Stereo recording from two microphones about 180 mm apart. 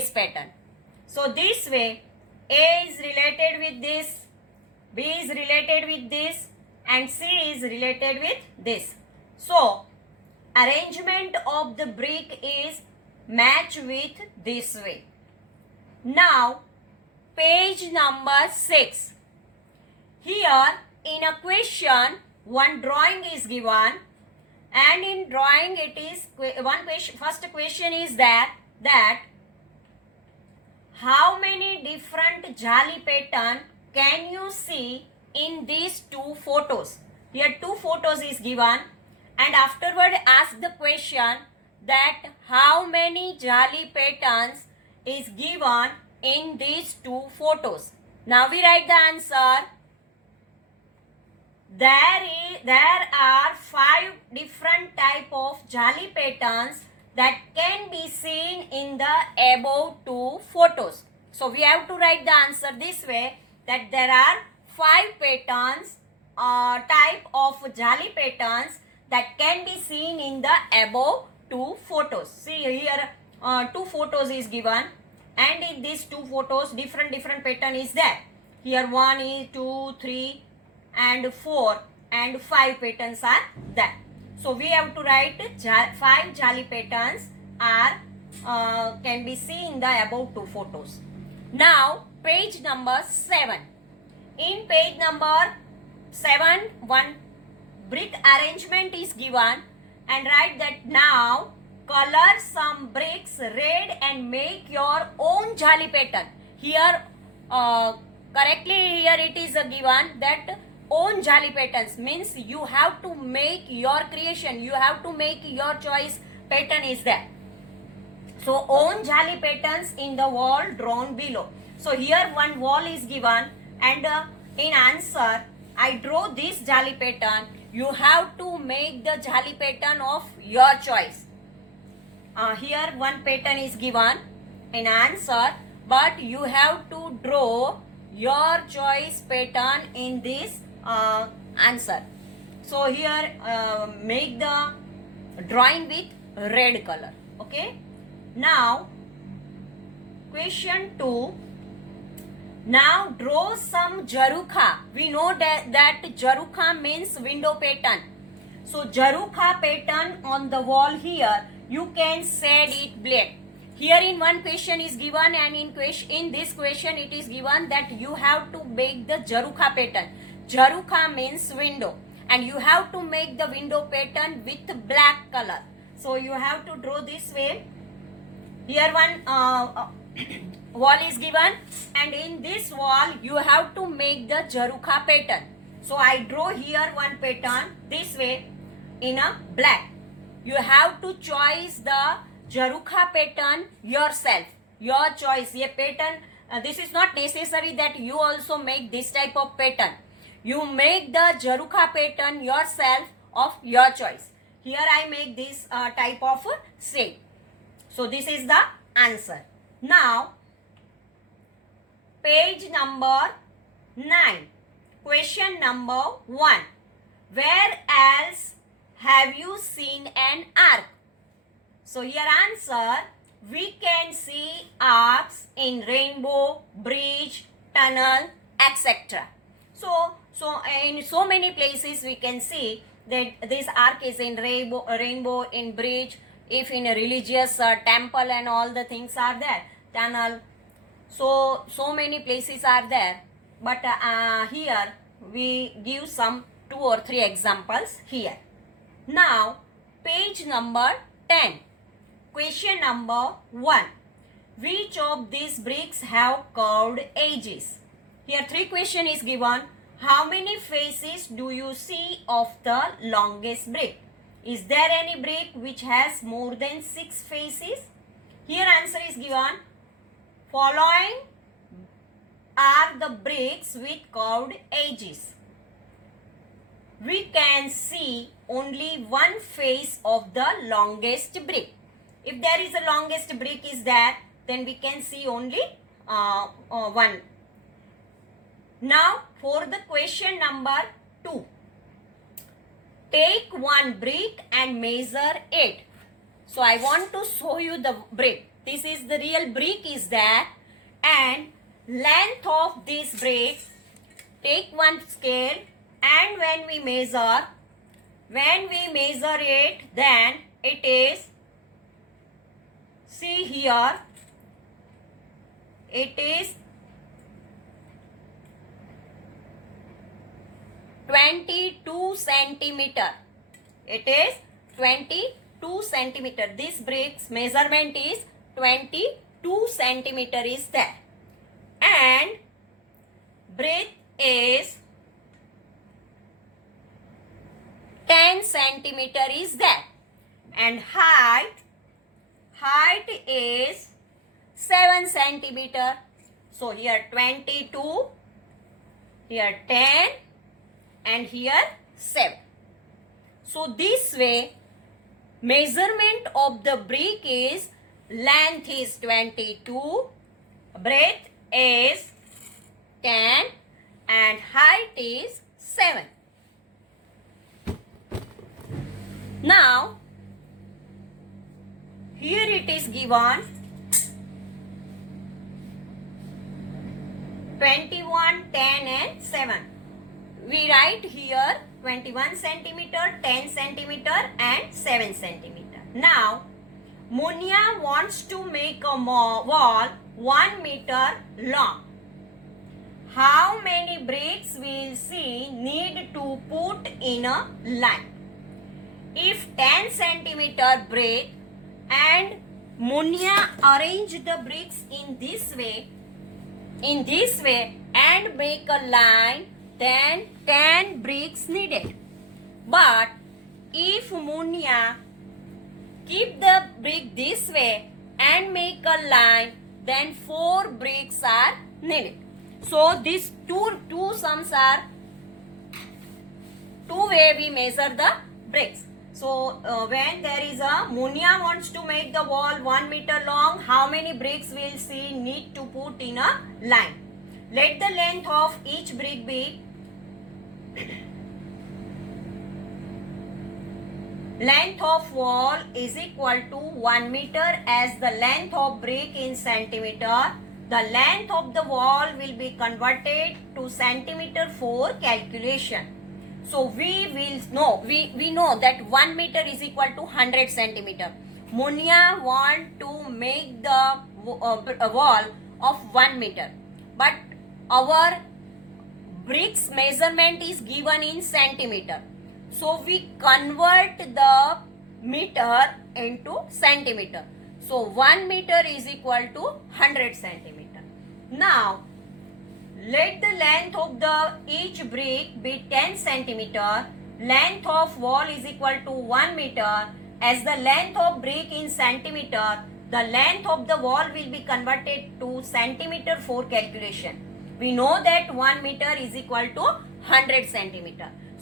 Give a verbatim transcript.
pattern. So this way A is related with this, B is related with this, and C is related with this. So arrangement of the brick is match with this way. Now page number six. Here in a question one drawing is given, and in drawing it is one question. First question is that that how many different jali pattern can you see in these two photos? Here two photos is given, and afterward ask the question that how many jali patterns is given in these two photos. Now we write the answer. There is there are five different type of jali patterns that can be seen in the above two photos. So we have to write the answer this way, that there are five patterns uh, type of jali patterns that can be seen in the above two photos. See here uh, two photos is given, and in these two photos different different pattern is there. Here one is two, three and four and five patterns are there. So we have to write five jali patterns are uh, can be seen in the above two photos. Now page number seven. In page number seven, one brick arrangement is given, and write that now color some bricks red and make your own jali pattern. Here uh, correctly here it is uh, given that own jali patterns means you have to make your creation, you have to make your choice pattern is there. So own jali patterns in the wall drawn below. So here one wall is given, and uh, in answer I draw this jali pattern. You have to make the jali pattern of your choice. Uh, here one pattern is given in answer, but you have to draw your choice pattern in this uh, answer. So here uh, make the drawing with red color. Okay. Now question two. Now draw some jarukha. We know that, that jarukha means window pattern. So jarukha pattern on the wall here, you can shade it black. Here in one question is given, and in question in this question it is given that you have to make the jarukha pattern. Jarukha means window, and you have to make the window pattern with black color. So you have to draw this way. Here one uh, uh, wall is given, and in this wall you have to make the jarukha pattern. So I draw here one pattern this way in a black. You have to choose the jarukha pattern yourself, your choice. Ye pattern, uh, this is not necessary that you also make this type of pattern. You make the jarukha pattern yourself of your choice. Here I make this uh, type of shade. So this is the answer. Now page number nine, question number one. Where else have you seen an arc? So here answer, we can see arcs in rainbow, bridge, tunnel, et cetera. So, so in so many places we can see that this arc is in rainbow, rainbow in bridge, if in a religious uh, temple and all the things are there, tunnel. So, so many places are there, but uh, here we give some two or three examples here. Now, page number ten, question number one. Which of these bricks have curved edges? Here three question is given. How many faces do you see of the longest brick? Is there any brick which has more than six faces? Here answer is given. Following are the bricks with curved edges. We can see only one face of the longest brick. If there is a longest brick is there, then we can see only uh, uh, one. Now for the question number two. Take one brick and measure it. So I want to show you the brick. This is the real brick is there, and length of this brick, take one scale, and when we measure, when we measure it, then it is, see here, it is twenty-two centimeter. It is twenty-two centimeter. This brick's measurement is twenty-two centimeter is there, and breadth is ten centimeter is there, and height height is seven centimeter. So here twenty-two, here ten, and here seven. So this way measurement of the brick is length is twenty-two, breadth is ten, and height is seven. Now here it is given twenty-one, ten and seven. We write here twenty-one centimeter, ten centimeter and seven centimeter. Now Munya wants to make a wall one meter long. How many bricks will she need to put in a line? If ten centimeter brick and Munya arrange the bricks in this way, in this way and make a line, then ten bricks needed. But if Munya keep the brick this way and make a line, then four bricks are needed. So these two two sums are two way we measure the bricks. So uh, when there is a Munya wants to make the wall one meter long, how many bricks will she need to put in a line? Let the length of each brick be length of wall is equal to one meter as the length of brick in centimeter. The length of the wall will be converted to centimeter for calculation. So we will know, we, we know that one meter is equal to one hundred centimeter. Munya want to make the uh, wall of one meter. But our bricks measurement is given in centimeter. So we convert the meter into centimeter. So one meter is equal to one hundred centimeter. Now let the length of the each brick be ten centimeter. Length of wall is equal to one meter. As the length of brick in centimeter, the length of the wall will be converted to centimeter for calculation. We know that one meter is equal to one hundred centimeter.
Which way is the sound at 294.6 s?
25° left (ahead or behind).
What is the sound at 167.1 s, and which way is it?
A woman's voice, 25° left (ahead or behind).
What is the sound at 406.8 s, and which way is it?
A woman's voice, 25° left (ahead or behind).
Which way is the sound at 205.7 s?
25° left (ahead or behind).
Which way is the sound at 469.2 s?
20° left (ahead or behind).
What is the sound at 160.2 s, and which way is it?
A woman's voice, 10° left (ahead or behind).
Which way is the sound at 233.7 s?
20° left (ahead or behind).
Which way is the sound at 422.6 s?
10° right (ahead or behind).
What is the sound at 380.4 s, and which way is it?
A woman's voice, 25° left (ahead or behind).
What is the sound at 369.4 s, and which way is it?
A woman's voice, 25° left (ahead or behind).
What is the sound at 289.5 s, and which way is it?
A woman's voice, 20° left (ahead or behind).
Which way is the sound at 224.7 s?
20° left (ahead or behind).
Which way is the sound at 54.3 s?
15° left (ahead or behind).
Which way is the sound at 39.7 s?
25° left (ahead or behind).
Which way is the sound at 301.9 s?
25° left (ahead or behind).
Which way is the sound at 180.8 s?
20° left (ahead or behind).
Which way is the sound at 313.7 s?
20° left (ahead or behind).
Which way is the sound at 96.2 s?
20° left (ahead or behind).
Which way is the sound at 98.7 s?
25° left (ahead or behind).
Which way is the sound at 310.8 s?
25° left (ahead or behind).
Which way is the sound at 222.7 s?
20° left (ahead or behind).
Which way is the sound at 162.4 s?
25° left (ahead or behind).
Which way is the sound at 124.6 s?
20° left (ahead or behind).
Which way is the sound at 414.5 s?
25° left (ahead or behind).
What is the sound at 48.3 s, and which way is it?
A woman's voice, 20° left (ahead or behind).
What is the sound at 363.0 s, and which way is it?
A woman's voice, 25° left (ahead or behind).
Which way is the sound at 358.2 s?
20° left (ahead or behind).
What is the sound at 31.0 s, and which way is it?
Speech, 20° left (ahead or behind).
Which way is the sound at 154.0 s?
25° left (ahead or behind).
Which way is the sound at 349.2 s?
25° left (ahead or behind).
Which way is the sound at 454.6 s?
15° left (ahead or behind).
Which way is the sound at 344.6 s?
20° left (ahead or behind).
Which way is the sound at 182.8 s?
25° left (ahead or behind).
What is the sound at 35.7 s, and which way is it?
Speech, 25° left (ahead or behind).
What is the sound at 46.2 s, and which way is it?
Speech, 25° left (ahead or behind).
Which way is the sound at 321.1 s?
25° left (ahead or behind).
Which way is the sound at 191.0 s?
25° left (ahead or behind).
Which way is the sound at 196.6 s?
25° left (ahead or behind).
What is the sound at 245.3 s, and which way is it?
A woman's voice, 15° left (ahead or behind).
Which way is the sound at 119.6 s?
10° left (ahead or behind).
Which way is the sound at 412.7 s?
25° left (ahead or behind).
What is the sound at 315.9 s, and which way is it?
A woman's voice, 20° left (ahead or behind).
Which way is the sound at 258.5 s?
25° left (ahead or behind).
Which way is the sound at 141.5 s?
25° left (ahead or behind).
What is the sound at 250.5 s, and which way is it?
A woman's voice, 25° left (ahead or behind).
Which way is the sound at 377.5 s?
20° left (ahead or behind).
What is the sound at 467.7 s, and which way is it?
A woman's voice, 20° left (ahead or behind).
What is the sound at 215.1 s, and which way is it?
A woman's voice, 20° left (ahead or behind).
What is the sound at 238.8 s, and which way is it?
A woman's voice, 25° left (ahead or behind).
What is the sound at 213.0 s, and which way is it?
A woman's voice, 20° left (ahead or behind).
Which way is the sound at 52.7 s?
20° left (ahead or behind).